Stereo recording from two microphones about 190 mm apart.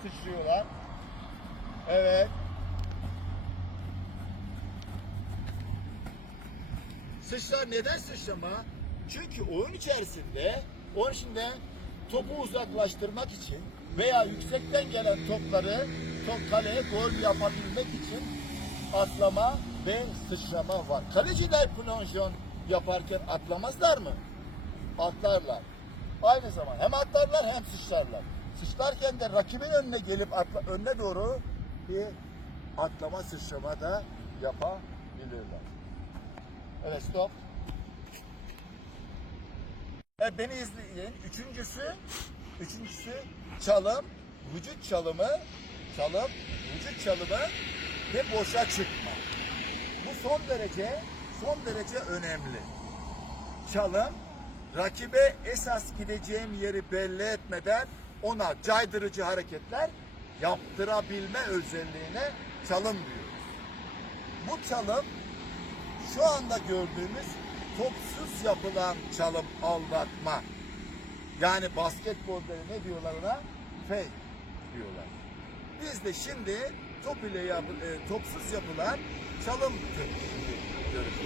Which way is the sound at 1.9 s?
45° left (ahead or behind).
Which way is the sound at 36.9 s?
25° left (ahead or behind).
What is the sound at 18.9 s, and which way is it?
Speech, 25° left (ahead or behind).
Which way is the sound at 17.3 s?
60° right (ahead or behind).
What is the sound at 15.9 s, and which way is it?
Speech, 70° right (ahead or behind).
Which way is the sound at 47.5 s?
70° right (ahead or behind).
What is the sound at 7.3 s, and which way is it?
Speech, 55° left (ahead or behind).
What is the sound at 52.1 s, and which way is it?
Speech, 15° left (ahead or behind).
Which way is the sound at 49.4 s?
50° right (ahead or behind).